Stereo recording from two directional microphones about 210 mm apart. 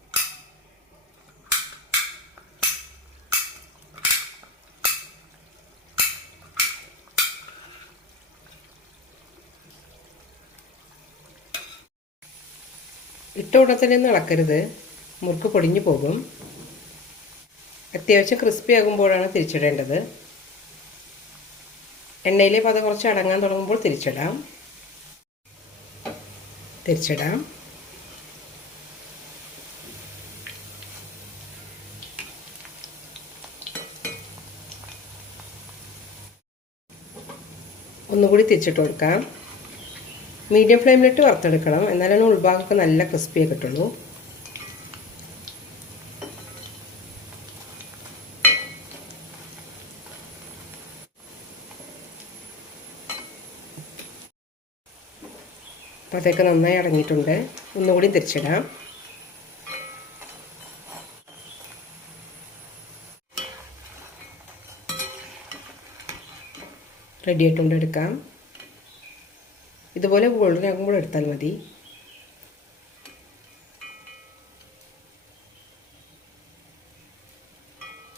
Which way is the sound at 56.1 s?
45° left (ahead or behind).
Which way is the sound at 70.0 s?
40° left (ahead or behind).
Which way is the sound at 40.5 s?
40° left (ahead or behind).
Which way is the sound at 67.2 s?
35° left (ahead or behind).